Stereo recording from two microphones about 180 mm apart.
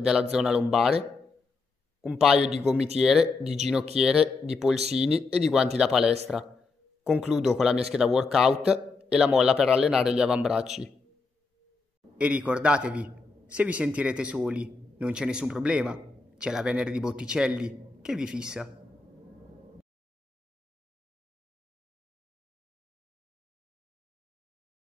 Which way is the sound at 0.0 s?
Centre (ahead or behind).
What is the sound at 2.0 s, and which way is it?
A man's voice, 5° right (ahead or behind).